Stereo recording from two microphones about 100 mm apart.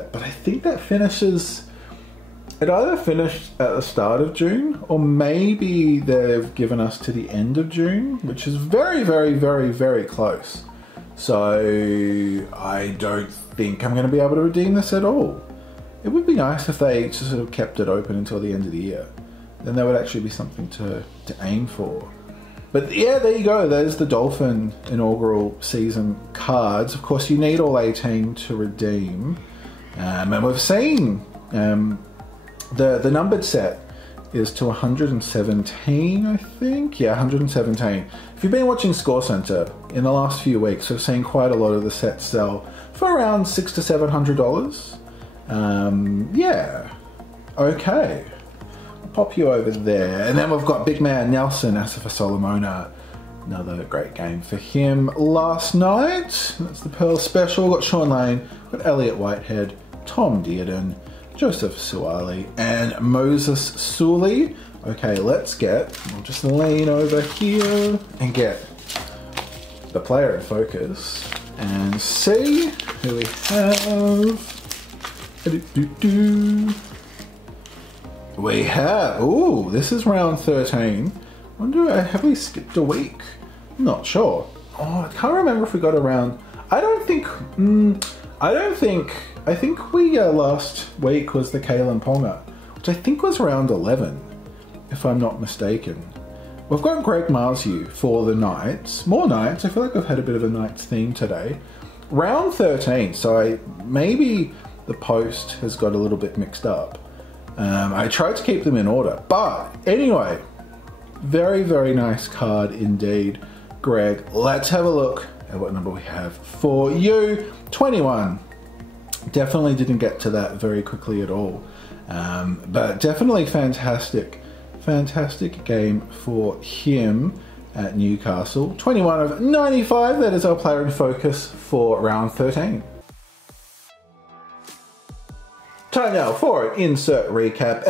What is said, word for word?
But I think that finishes, it either finished at the start of June or maybe they've given us to the end of June, which is very, very, very, very close. So I don't think I'm going to be able to redeem this at all. It would be nice if they just sort of kept it open until the end of the year. Then there would actually be something to, to aim for. But yeah, there you go. There's the Dolphin inaugural season cards. Of course, you need all eighteen to redeem. Um, and we've seen um, the, the numbered set is to one hundred seventeen, I think. Yeah, one hundred seventeen. If you've been watching Score Center in the last few weeks, we've seen quite a lot of the sets sell for around six to seven hundred dollars. Um, yeah, okay. I'll pop you over there. And then we've got big man Nelson Asafa Solomona. Another great game for him last night. That's the Pearl Special. We've got Sean Lane, we've got Elliot Whitehead, Tom Dearden, Joseph Suwali, and Moses Sully. Okay, let's get, I'll just lean over here and get the player in focus and see who we have. We have, ooh, this is round thirteen. Wonder, have we skipped a week? Not sure. Oh, I can't remember if we got around. I don't think, mm, I don't think, I think we, uh, last week was the Kalen Ponga, which I think was round eleven, if I'm not mistaken. We've got Greg Marzhew for the Knights. More Knights, I feel like we've had a bit of a Knights theme today. Round thirteen, so I, maybe the post has got a little bit mixed up. Um, I tried to keep them in order, but anyway, very, very nice card indeed, Greg. Let's have a look at what number we have for you. twenty-one. Definitely didn't get to that very quickly at all, um, but definitely fantastic, fantastic game for him at Newcastle. twenty-one of ninety-five, that is our player in focus for round thirteen. Time now for an insert recap.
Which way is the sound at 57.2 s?
10° left (ahead or behind).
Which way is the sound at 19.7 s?
10° left (ahead or behind).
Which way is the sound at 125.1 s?
10° left (ahead or behind).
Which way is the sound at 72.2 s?
10° left (ahead or behind).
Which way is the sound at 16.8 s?
15° left (ahead or behind).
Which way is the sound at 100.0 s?
65° left (ahead or behind).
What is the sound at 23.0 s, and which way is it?
Speech, 15° left (ahead or behind).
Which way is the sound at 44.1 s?
15° left (ahead or behind).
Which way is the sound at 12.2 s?
Centre (ahead or behind).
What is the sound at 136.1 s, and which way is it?
Speech, centre (ahead or behind).